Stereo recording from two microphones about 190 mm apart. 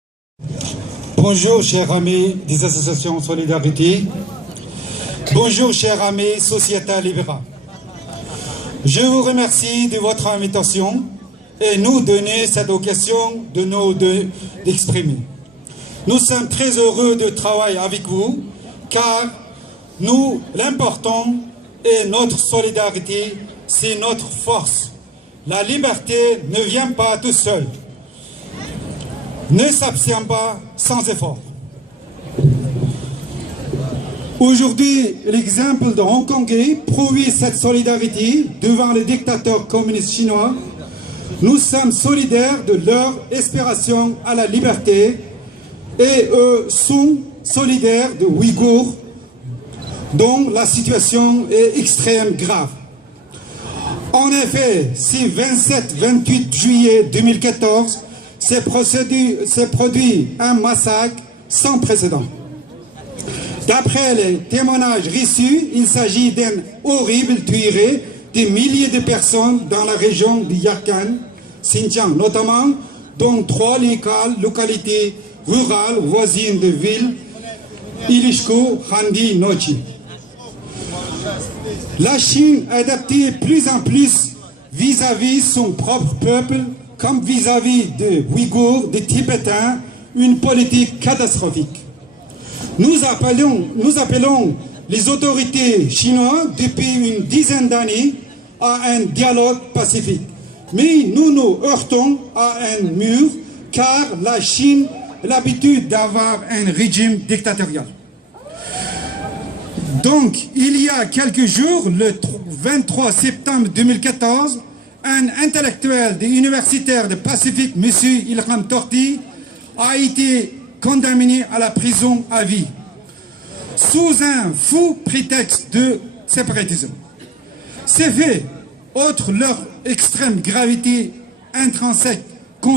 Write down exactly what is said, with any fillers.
Bonjour chers amis des associations Solidarité. Bonjour chers amis Société Libérale. Je vous remercie de votre invitation et nous donner cette occasion de nous d'exprimer. Nous sommes très heureux de travailler avec vous car nous, l'important est notre solidarité, c'est notre force. La liberté ne vient pas tout seul, ne s'abstient pas sans effort. Aujourd'hui, l'exemple de Hongkongais prouve cette solidarité devant le dictateur communiste chinois. Nous sommes solidaires de leur aspiration à la liberté et eux sont solidaires de Ouïghours dont la situation est extrêmement grave. En effet, si vingt-sept vingt-huit juillet deux mille quatorze s'est produit un massacre sans précédent. D'après les témoignages reçus, il s'agit d'une horrible tuerie de milliers de personnes dans la région de Yarkand, Xinjiang notamment, dont trois localités rurales voisines de ville, Ilishko, Handi, Nochi. La Chine adaptée plus en plus vis-à-vis son propre peuple, comme vis-à-vis des Ouïghours, des Tibétains, une politique catastrophique. Nous appelons, nous appelons les autorités chinoises depuis une dizaine d'années à un dialogue pacifique. Mais nous nous heurtons à un mur car la Chine a l'habitude d'avoir un régime dictatorial. Donc, il y a quelques jours, le vingt-trois septembre deux mille quatorze, un intellectuel des universitaires de Pacifique, M. Ilham Tohti, a été condamné à la prison à vie, sous un faux prétexte de séparatisme. Ces faits, outre leur extrême gravité intrinsèque,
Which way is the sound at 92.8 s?
50° right (ahead or behind).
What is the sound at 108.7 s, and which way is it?
Vehicle, 50° right (ahead or behind).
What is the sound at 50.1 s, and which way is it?
A man's voice, 50° right (ahead or behind).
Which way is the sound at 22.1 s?
30° right (ahead or behind).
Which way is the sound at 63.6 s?
50° right (ahead or behind).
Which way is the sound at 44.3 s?
50° right (ahead or behind).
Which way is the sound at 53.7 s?
50° right (ahead or behind).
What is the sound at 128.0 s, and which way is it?
A man's voice, 50° right (ahead or behind).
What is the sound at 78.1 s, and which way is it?
Speech, 50° right (ahead or behind).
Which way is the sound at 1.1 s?
35° right (ahead or behind).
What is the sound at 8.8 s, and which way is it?
Speech, 35° right (ahead or behind).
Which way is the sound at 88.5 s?
50° right (ahead or behind).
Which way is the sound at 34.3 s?
35° right (ahead or behind).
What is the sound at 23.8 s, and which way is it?
A man's voice, 30° right (ahead or behind).